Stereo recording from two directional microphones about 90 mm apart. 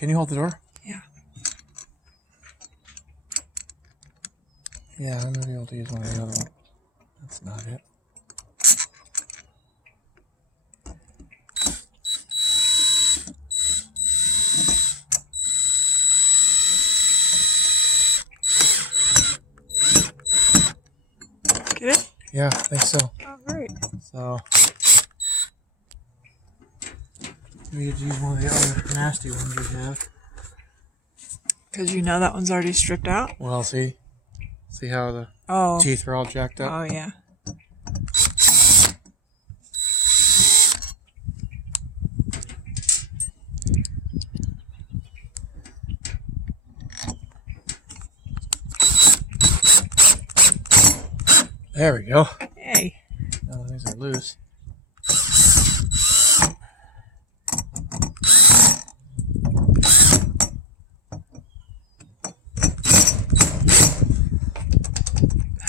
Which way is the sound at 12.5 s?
Centre (ahead or behind).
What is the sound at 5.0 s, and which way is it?
Speech, 45° right (ahead or behind).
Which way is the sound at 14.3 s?
Centre (ahead or behind).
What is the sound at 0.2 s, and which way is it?
Speech, 30° right (ahead or behind).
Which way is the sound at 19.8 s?
15° right (ahead or behind).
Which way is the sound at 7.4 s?
25° right (ahead or behind).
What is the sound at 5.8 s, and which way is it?
Speech, 30° right (ahead or behind).